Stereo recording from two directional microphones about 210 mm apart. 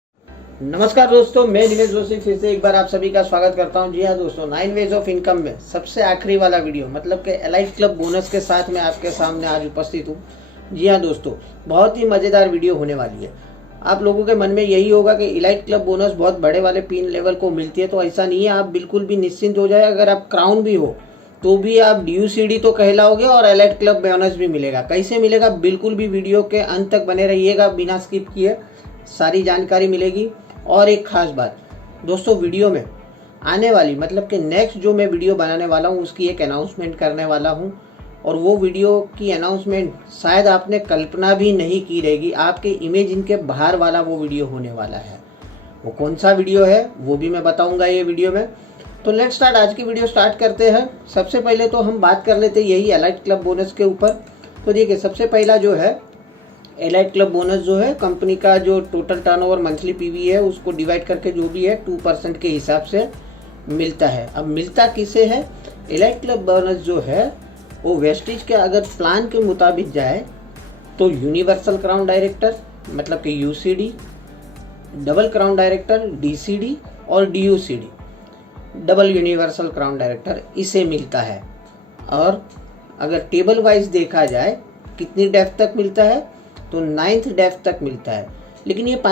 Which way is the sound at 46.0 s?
40° right (ahead or behind).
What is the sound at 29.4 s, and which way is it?
Speech, 40° right (ahead or behind).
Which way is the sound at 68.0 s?
45° right (ahead or behind).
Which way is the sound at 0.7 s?
40° right (ahead or behind).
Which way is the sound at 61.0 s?
40° right (ahead or behind).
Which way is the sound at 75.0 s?
45° right (ahead or behind).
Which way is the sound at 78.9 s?
40° right (ahead or behind).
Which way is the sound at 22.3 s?
40° right (ahead or behind).